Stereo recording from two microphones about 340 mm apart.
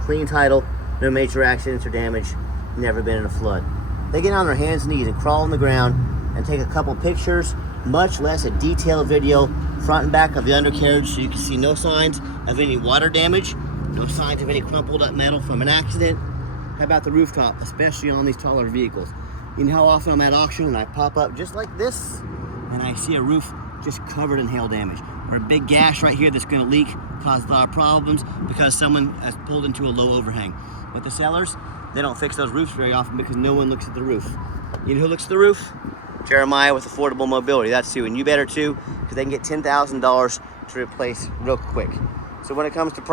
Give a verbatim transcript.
Clean title, no major accidents or damage, never been in a flood. They get on their hands and knees and crawl on the ground and take a couple pictures, much less a detailed video, front and back of the undercarriage, so you can see no signs of any water damage, no signs of any crumpled up metal from an accident. How about the rooftop, especially on these taller vehicles? You know how often I'm at auction and I pop up just like this and I see a roof just covered in hail damage, or a big gash right here that's going to leak, cause a lot of problems because someone has pulled into a low overhang. But the sellers, they don't fix those roofs very often because no one looks at the roof. You know who looks at the roof? Jeremiah with Affordable Mobility. That's who, and you better too, because they can get ten thousand dollars to replace real quick. So when it comes to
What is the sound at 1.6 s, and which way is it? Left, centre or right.
Speech, centre.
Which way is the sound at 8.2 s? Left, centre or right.
Right.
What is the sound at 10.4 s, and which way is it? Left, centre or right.
Speech, centre.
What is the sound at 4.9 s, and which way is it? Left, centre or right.
Speech, centre.